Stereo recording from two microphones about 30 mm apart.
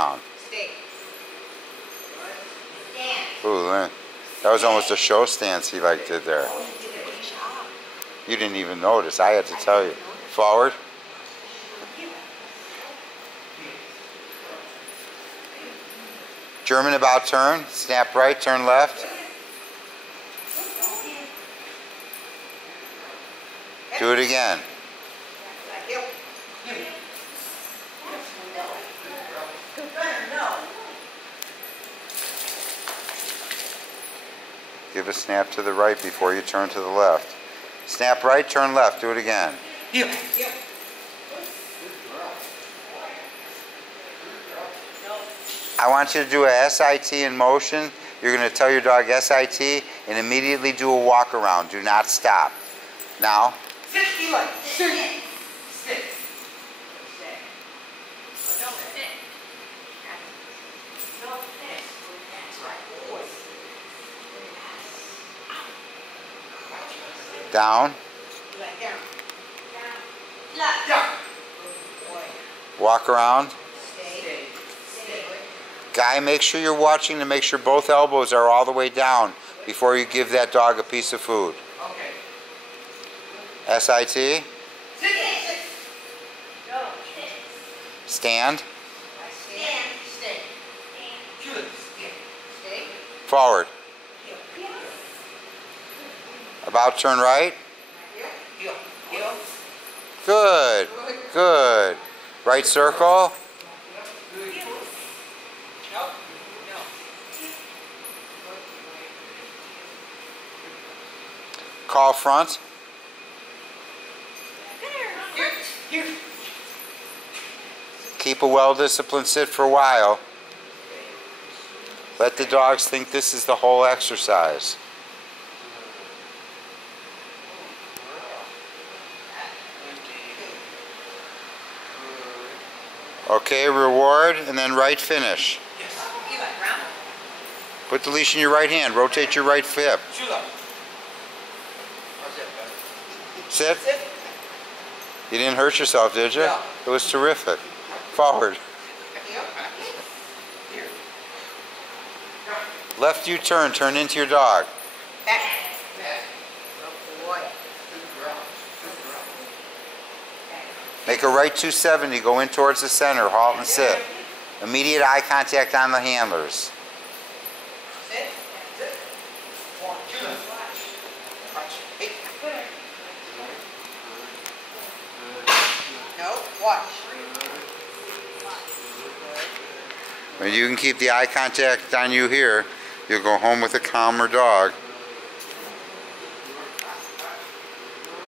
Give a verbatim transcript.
Stay. Stand. Ooh, that was almost a show stance he like did there. You didn't even notice. I had to tell you. Forward. German about turn. Snap right, turn left. Do it again. Give a snap to the right before you turn to the left. Snap right, turn left. Do it again. Yep. Yep. I want you to do a S I T in motion. You're going to tell your dog S I T and immediately do a walk around. Do not stop. Now. Sit, Eli. Sit. Sit. Down. Walk around. Guy, make sure you're watching to make sure both elbows are all the way down before you give that dog a piece of food. Okay. S I T. Stand. Forward. About turn right. Good. Good. Right circle. Call front. Keep a well-disciplined sit for a while. Let the dogs think this is the whole exercise. Okay, reward, and then right finish. Put the leash in your right hand. Rotate your right hip. Sit. You didn't hurt yourself, did you? It was terrific. Forward. Left U-turn, turn into your dog. Back. Make a right two seventy, go in towards the center, halt and sit. Immediate eye contact on the handlers. When you can keep the eye contact on you here, you'll go home with a calmer dog.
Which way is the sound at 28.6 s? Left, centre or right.
Centre.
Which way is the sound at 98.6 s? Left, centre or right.
Centre.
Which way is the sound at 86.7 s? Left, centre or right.
Centre.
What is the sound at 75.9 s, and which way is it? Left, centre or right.
Speech, centre.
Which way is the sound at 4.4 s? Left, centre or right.
Centre.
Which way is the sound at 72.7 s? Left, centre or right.
Centre.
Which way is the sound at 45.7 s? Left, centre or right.
Centre.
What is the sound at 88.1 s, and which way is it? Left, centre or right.
Speech, centre.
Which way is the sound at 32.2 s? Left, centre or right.
Centre.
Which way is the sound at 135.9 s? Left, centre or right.
Centre.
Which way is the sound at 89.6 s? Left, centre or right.
Centre.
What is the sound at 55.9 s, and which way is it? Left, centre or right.
Speech, centre.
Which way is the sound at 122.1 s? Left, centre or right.
Right.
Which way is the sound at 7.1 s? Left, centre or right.
Centre.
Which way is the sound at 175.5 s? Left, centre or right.
Left.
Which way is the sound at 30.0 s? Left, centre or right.
Right.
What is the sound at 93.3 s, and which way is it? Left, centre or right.
Speech, centre.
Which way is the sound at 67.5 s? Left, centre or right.
Right.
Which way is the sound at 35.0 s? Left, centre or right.
Right.